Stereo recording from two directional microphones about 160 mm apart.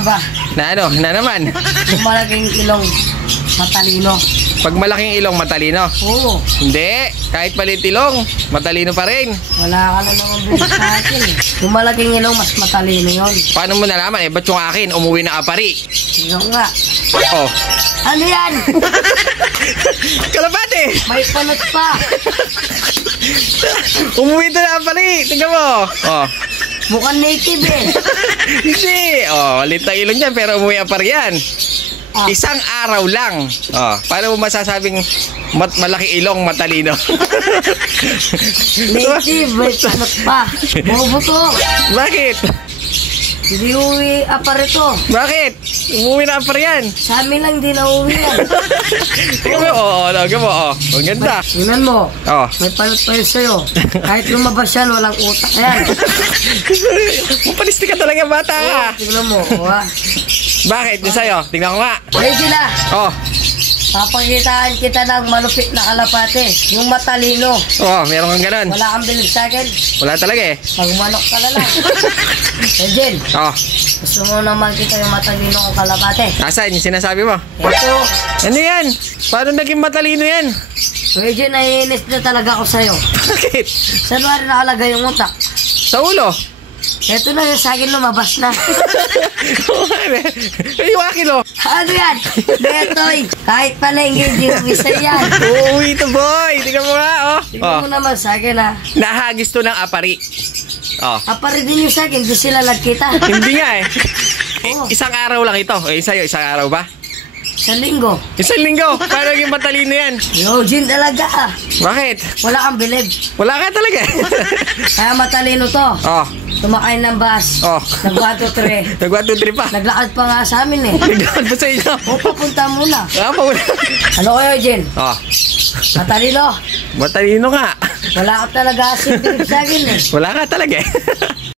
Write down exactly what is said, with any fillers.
Ba? Na ano? Na naman? Yung malaking ilong, matalino. Pag malaking ilong, matalino? Oo. Hindi. Kahit maliit ilong, matalino pa rin. Wala ka na naman bilis sa akin eh. Yung malaking ilong, mas matalino yun. Paano mo nalaman? Eh, ba't yung akin? Umuwi na apari. Ikaw nga. Oh. Ano yan? Kalapate! May panot pa. Umuwi na apari. Tingnan mo. Oh. Mukhang native eh. Hindi. Oh, malit na ilong yan, pero umuwi apari yan. Ah. Isang araw lang. Oh, paano mo masasabing mat malaki ilong, matalino? Native, may panot pa. Bobo to. Bakit? Hindi uwi apare to. Bakit? Umuwi na apare yan. Sa amin lang din na uwi yan. Tingnan mo, oo, oh, tingnan mo, oh. Ang ganda. Tingnan mo, oh. May panot pa yun sa'yo. Kahit lumabas yan, walang utak yan. Mapalisti ka talaga, bata. Oh, tingnan mo, oh, ha. Bakit? Yung sa'yo? Tingnan ko nga. Pwede na. Oh. Papagitaan kita ng malupit na kalapate. Yung matalino. Oh, meron kang ganun. Wala kang bilib sa akin. Wala talaga eh. Pagmanok ka na lang. Ejen. Oh. Gusto mo naman kita yung matalino kong kalapate. Nasaan yung sinasabi mo? Ito. Ano yan? Paano naging matalino yan? Ejen, naiinis na talaga ako sa'yo. Bakit? Saan ba rin nakalagay yung utak? Sa ulo. Ito na yung sa akin lumabas na. Yung akin o. Ano yan? Betoy. Kahit pala hindi umisa yan. Uuwi ito boy. Tingnan mo nga oh. Tingnan oh. mo naman sa akin ha. Nahagis to ng apari. Oh. Apari din yung sa akin. Hindi sila nagkita. Hindi nga eh. Oh. Isang araw lang ito. Eh, sa'yo, isang araw ba? Isang linggo. Isang linggo? Paano yung matalino yan? Eugene talaga ah. Bakit? Wala kang bilib. Wala ka talaga. Kaya matalino to. Oh. Tumakain ng bus. Oh. Nag one two three. Nag one two three pa? Naglakad pa nga sa amin eh. Naglakad pa sa inyo? O, papunta muna. Ah, papunta. Ano kayo, Jen? Oh. Matalino. Matalino nga. Wala ka talaga asin bilib sa akin eh. Wala ka talaga eh.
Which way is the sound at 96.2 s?
15° right (ahead or behind).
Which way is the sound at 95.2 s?
Centre (ahead or behind).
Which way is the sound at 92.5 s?
15° right (ahead or behind).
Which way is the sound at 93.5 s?
20° left (ahead or behind).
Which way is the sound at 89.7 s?
20° right (ahead or behind).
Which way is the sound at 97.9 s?
25° left (ahead or behind).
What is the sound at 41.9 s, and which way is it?
Speech, 10° right (ahead or behind).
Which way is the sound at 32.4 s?
5° right (ahead or behind).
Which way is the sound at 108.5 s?
10° right (ahead or behind).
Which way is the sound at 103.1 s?
Centre (ahead or behind).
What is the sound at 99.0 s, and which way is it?
Speech, 15° right (ahead or behind).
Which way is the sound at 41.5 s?
Centre (ahead or behind).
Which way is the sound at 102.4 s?
20° left (ahead or behind).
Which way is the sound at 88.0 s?
25° left (ahead or behind).